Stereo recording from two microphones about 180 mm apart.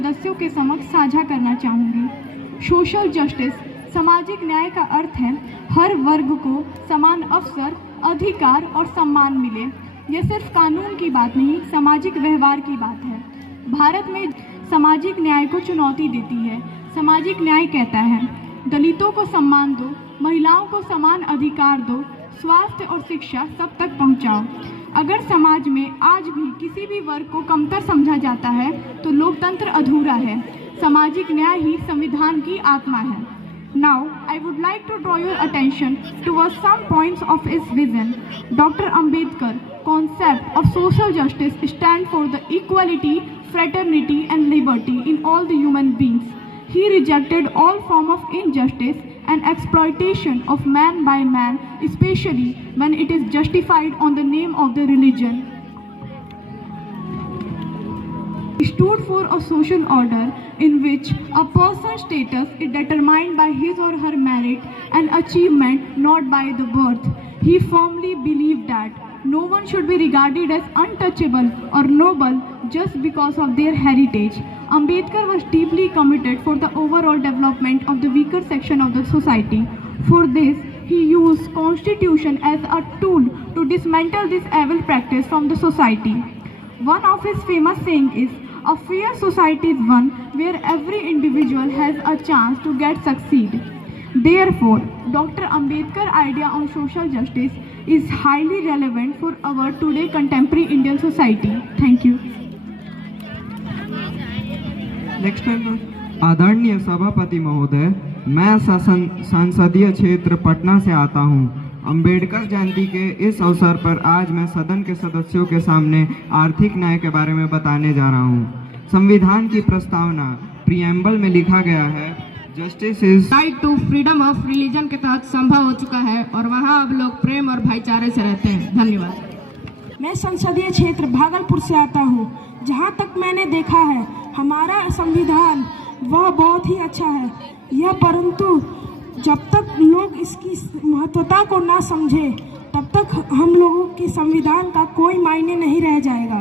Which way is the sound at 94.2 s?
50° right (ahead or behind).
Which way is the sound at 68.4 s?
50° right (ahead or behind).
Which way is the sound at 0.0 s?
50° right (ahead or behind).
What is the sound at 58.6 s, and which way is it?
A woman's voice, 50° right (ahead or behind).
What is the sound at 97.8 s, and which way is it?
A woman's voice, 55° right (ahead or behind).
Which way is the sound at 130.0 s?
40° right (ahead or behind).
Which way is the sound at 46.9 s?
50° right (ahead or behind).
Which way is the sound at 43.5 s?
50° right (ahead or behind).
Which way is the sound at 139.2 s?
35° right (ahead or behind).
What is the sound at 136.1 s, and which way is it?
A woman's voice, 40° right (ahead or behind).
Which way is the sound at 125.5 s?
40° right (ahead or behind).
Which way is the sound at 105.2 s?
55° right (ahead or behind).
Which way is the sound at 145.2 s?
40° right (ahead or behind).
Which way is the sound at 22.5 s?
50° right (ahead or behind).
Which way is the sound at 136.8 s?
40° right (ahead or behind).